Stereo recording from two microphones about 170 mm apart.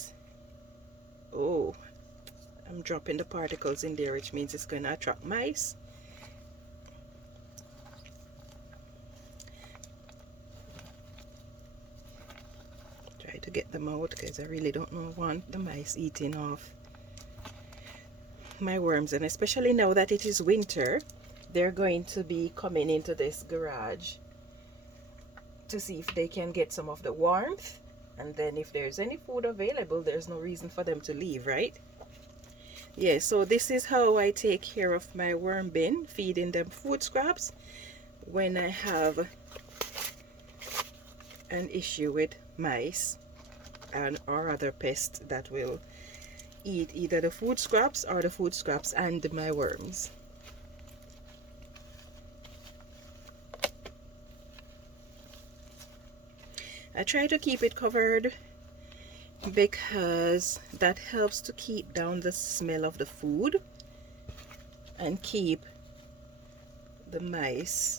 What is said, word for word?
Oh, I'm dropping the particles in there, which means it's going to attract mice. Try to get them out because I really don't know, want the mice eating off my worms. And especially now that it is winter, they're going to be coming into this garage to see if they can get some of the warmth, and then if there's any food available, there's no reason for them to leave, right? Yeah, so this is how I take care of my worm bin, feeding them food scraps when I have an issue with mice and or other pests that will eat either the food scraps or the food scraps and my worms. I try to keep it covered because that helps to keep down the smell of the food and keep the mice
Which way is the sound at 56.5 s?
50° right (ahead or behind).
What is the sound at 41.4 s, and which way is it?
Speech, 60° right (ahead or behind).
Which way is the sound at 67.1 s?
45° right (ahead or behind).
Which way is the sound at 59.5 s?
55° right (ahead or behind).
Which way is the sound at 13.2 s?
45° right (ahead or behind).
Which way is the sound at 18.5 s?
45° right (ahead or behind).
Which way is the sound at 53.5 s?
5° left (ahead or behind).